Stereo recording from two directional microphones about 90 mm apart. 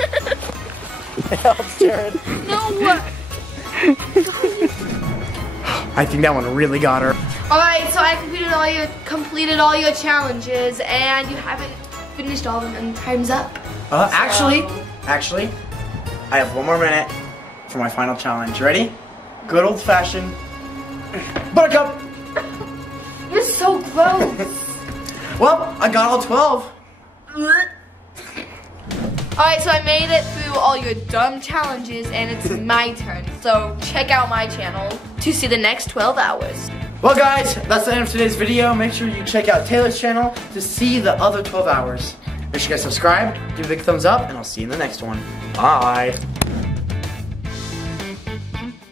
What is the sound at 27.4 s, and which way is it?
Speech, 20° right (ahead or behind).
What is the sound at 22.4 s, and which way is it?
Music, 20° right (ahead or behind).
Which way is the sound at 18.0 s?
15° right (ahead or behind).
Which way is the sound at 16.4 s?
5° right (ahead or behind).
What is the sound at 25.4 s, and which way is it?
Speech, 5° left (ahead or behind).